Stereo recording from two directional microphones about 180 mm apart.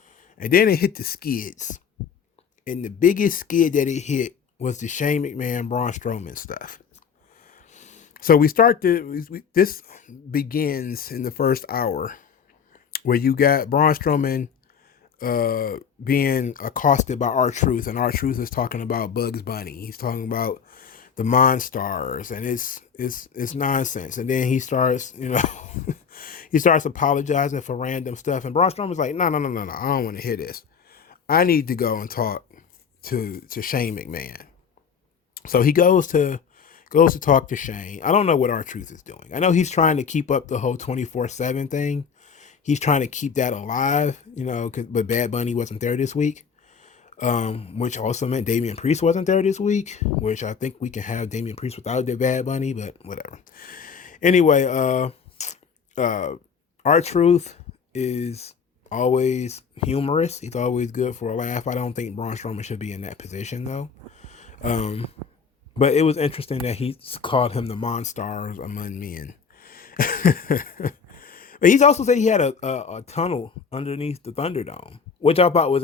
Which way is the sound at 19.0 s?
60° left (ahead or behind).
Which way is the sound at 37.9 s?
45° left (ahead or behind).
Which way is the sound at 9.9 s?
45° left (ahead or behind).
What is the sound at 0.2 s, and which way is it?
Speech, 50° left (ahead or behind).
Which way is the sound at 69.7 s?
55° left (ahead or behind).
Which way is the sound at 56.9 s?
40° left (ahead or behind).